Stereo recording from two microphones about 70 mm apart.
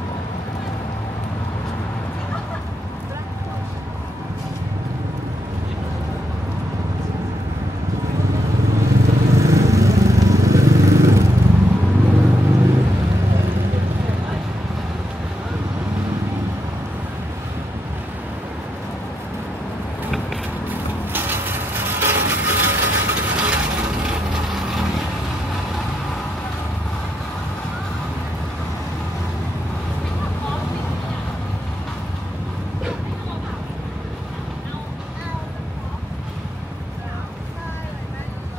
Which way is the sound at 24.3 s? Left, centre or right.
Centre.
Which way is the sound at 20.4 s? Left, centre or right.
Right.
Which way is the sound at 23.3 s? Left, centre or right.
Centre.